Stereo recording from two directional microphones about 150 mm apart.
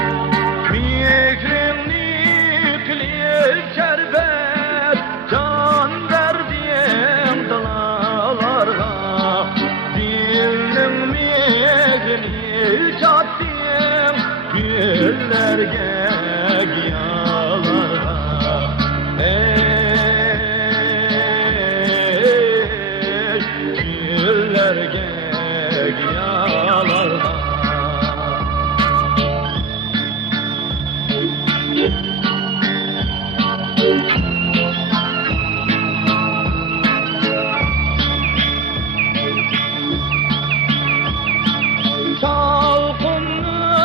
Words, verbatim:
Mihrini bilir kerbet, can verdiğim dalalarga. Dilin mihrini çattım güllerge, giyalarga. Ey güllerge, giyalarga.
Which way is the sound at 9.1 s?
30° right (ahead or behind).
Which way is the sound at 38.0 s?
50° right (ahead or behind).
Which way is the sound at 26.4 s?
45° right (ahead or behind).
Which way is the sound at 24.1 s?
35° right (ahead or behind).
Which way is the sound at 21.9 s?
40° right (ahead or behind).